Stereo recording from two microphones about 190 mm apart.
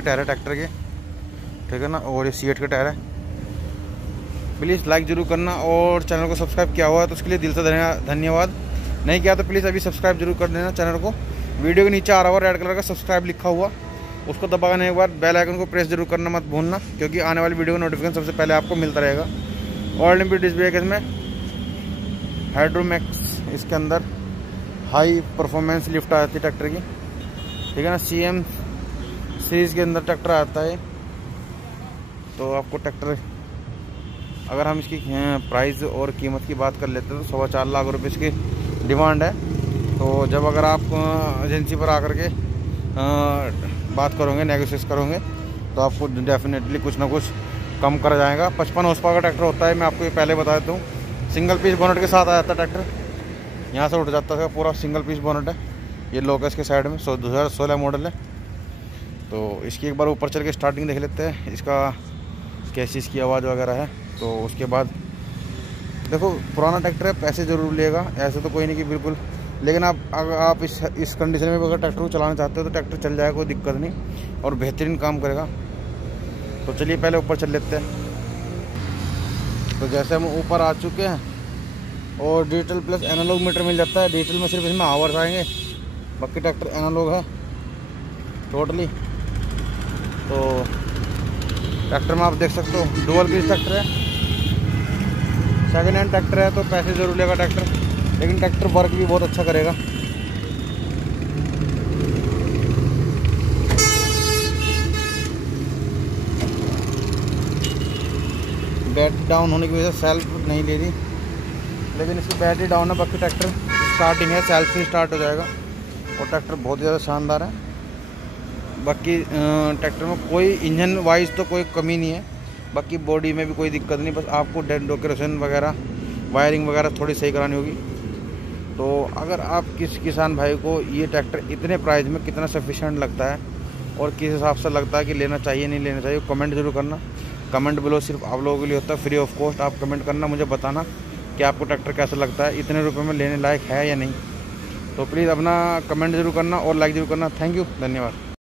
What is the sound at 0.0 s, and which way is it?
A man's voice, 5° right (ahead or behind).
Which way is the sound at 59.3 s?
Centre (ahead or behind).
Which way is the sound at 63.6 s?
Centre (ahead or behind).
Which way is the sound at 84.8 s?
15° left (ahead or behind).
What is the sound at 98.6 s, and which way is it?
Speech, 20° left (ahead or behind).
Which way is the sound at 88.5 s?
25° left (ahead or behind).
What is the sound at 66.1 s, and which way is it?
Speech, 15° right (ahead or behind).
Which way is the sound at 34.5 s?
10° right (ahead or behind).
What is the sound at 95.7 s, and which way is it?
Speech, 15° right (ahead or behind).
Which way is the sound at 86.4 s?
25° left (ahead or behind).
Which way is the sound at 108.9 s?
25° left (ahead or behind).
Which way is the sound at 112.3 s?
15° left (ahead or behind).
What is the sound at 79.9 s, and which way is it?
Speech, centre (ahead or behind).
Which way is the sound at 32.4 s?
10° right (ahead or behind).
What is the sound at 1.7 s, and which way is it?
Speech, 10° right (ahead or behind).